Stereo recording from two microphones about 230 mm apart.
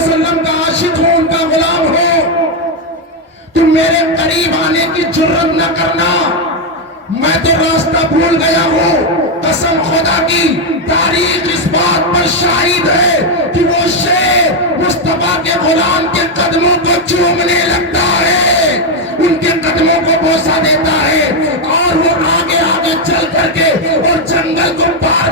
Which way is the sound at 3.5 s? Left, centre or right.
Left.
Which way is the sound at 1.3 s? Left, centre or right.
Left.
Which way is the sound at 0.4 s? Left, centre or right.
Left.